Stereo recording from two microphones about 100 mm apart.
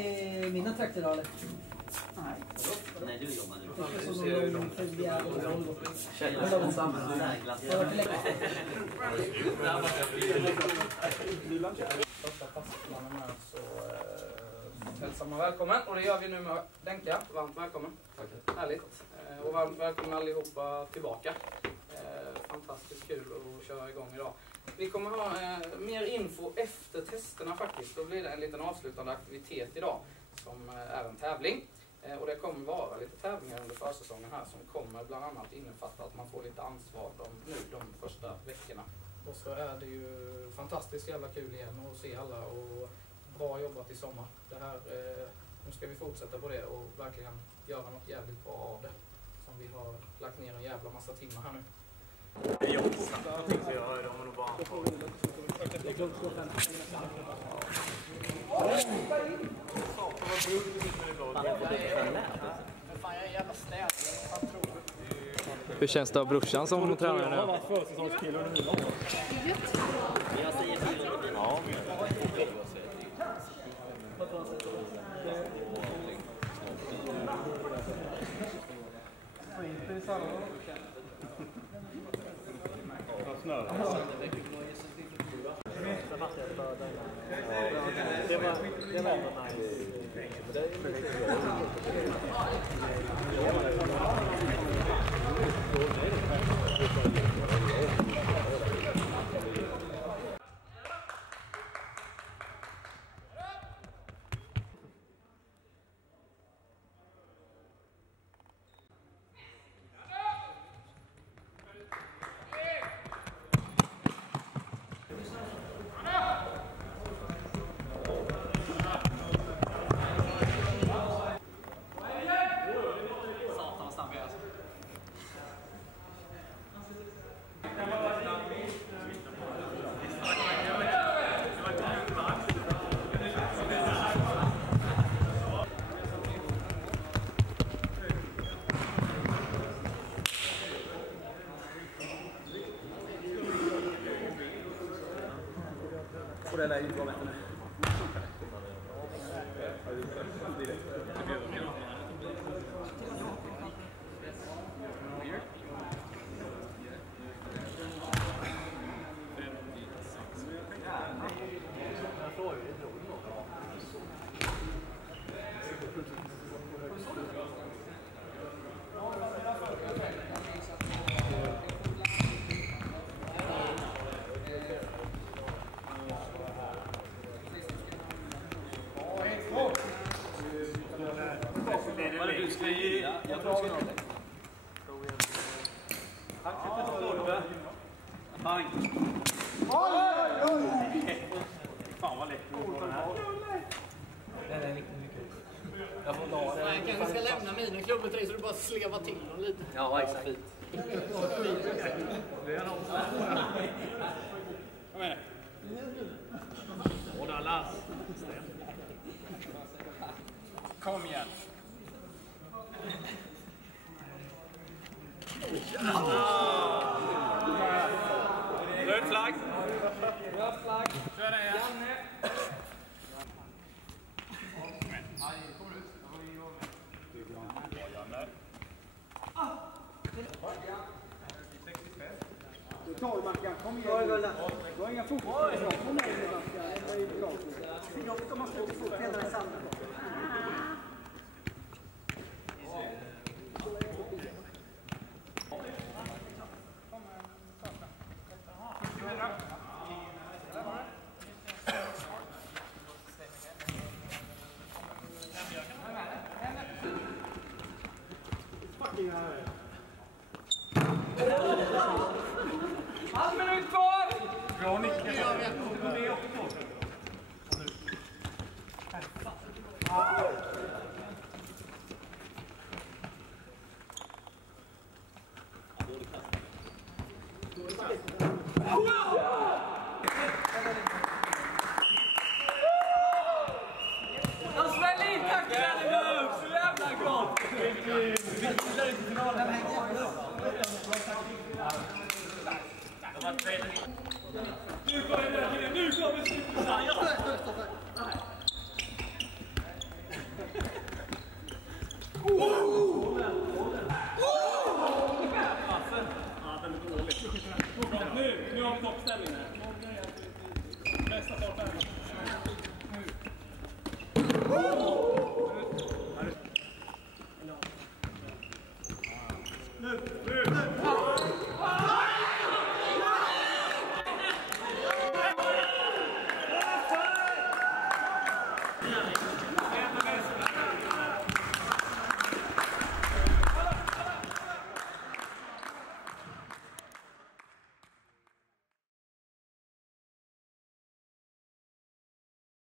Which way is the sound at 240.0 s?
30° left (ahead or behind).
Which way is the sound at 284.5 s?
5° right (ahead or behind).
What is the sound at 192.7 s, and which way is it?
Speech, 20° left (ahead or behind).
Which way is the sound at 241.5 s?
5° right (ahead or behind).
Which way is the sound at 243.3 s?
10° right (ahead or behind).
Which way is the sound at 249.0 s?
20° left (ahead or behind).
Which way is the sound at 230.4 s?
70° left (ahead or behind).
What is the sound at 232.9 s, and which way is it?
Speech, 35° left (ahead or behind).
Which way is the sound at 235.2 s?
5° right (ahead or behind).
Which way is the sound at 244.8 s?
10° right (ahead or behind).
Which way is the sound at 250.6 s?
5° left (ahead or behind).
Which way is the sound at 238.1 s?
25° left (ahead or behind).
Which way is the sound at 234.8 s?
40° left (ahead or behind).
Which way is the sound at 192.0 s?
5° left (ahead or behind).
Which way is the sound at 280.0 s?
20° right (ahead or behind).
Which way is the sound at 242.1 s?
5° right (ahead or behind).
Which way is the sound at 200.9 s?
10° right (ahead or behind).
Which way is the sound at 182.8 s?
15° left (ahead or behind).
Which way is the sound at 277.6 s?
Centre (ahead or behind).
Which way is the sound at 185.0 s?
5° left (ahead or behind).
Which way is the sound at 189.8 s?
40° left (ahead or behind).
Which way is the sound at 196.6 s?
15° right (ahead or behind).